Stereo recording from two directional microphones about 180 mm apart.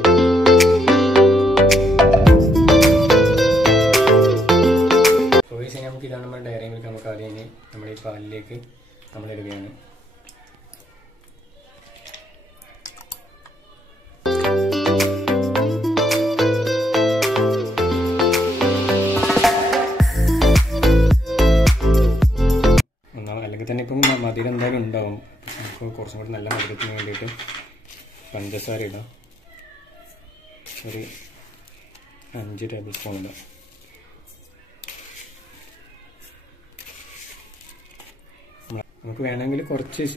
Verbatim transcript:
നമുക്ക് ഇതാണ് നമ്മുടെ ഡയറി മിൽക്ക്. നമുക്ക് ആദ്യം നമ്മുടെ ഈ പാലിലേക്ക് നമ്മളിടുകയാണ്. അല്ലെങ്കിൽ തന്നെ ഇപ്പം മധുരം എന്തായാലും ഉണ്ടാവും. നമുക്ക് കുറച്ചും കൂടി നല്ല മധുരത്തിന് വേണ്ടിയിട്ട് പഞ്ചസാര ഇടാം. ഒരു അഞ്ച് ടേബിൾ സ്പൂൺ ഇടാം. നമുക്ക് വേണമെങ്കിൽ കുറച്ച്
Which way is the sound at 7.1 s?
Centre (ahead or behind).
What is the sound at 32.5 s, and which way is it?
Speech, 55° left (ahead or behind).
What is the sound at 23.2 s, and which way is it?
Cutlery, 60° left (ahead or behind).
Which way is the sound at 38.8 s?
70° left (ahead or behind).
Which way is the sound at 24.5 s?
65° left (ahead or behind).